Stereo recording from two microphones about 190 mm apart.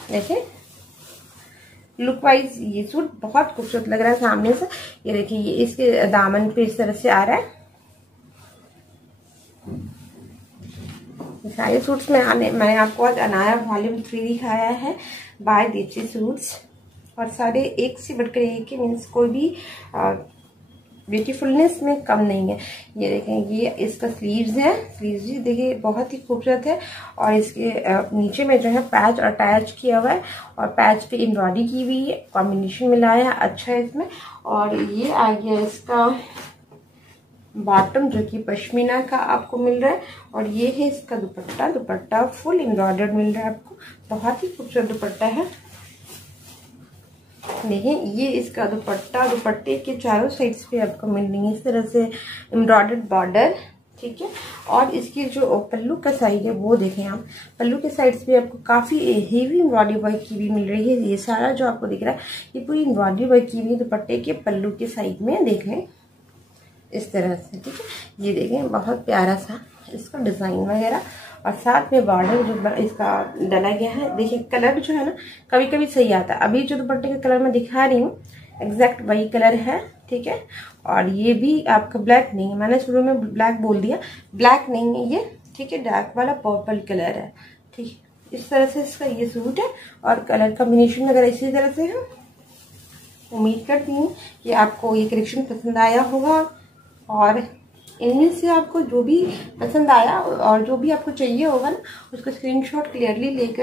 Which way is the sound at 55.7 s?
15° left (ahead or behind).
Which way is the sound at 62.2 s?
15° left (ahead or behind).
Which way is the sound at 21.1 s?
10° left (ahead or behind).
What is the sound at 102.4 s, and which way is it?
A woman's voice, centre (ahead or behind).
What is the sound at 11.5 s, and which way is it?
A woman's voice, 10° left (ahead or behind).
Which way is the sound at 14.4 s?
10° left (ahead or behind).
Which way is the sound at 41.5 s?
5° left (ahead or behind).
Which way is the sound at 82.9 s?
5° left (ahead or behind).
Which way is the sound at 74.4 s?
5° left (ahead or behind).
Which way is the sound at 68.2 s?
Centre (ahead or behind).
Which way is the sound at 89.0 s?
5° left (ahead or behind).